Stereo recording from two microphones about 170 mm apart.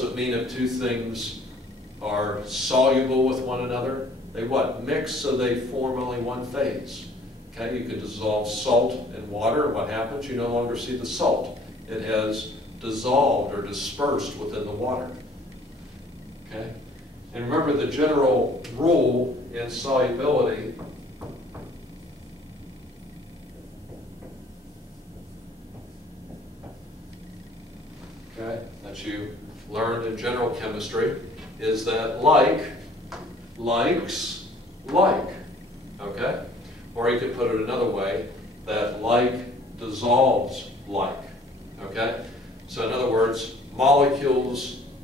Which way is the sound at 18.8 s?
20° right (ahead or behind).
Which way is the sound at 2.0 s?
Centre (ahead or behind).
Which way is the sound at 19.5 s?
5° right (ahead or behind).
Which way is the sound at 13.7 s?
Centre (ahead or behind).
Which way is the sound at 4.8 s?
Centre (ahead or behind).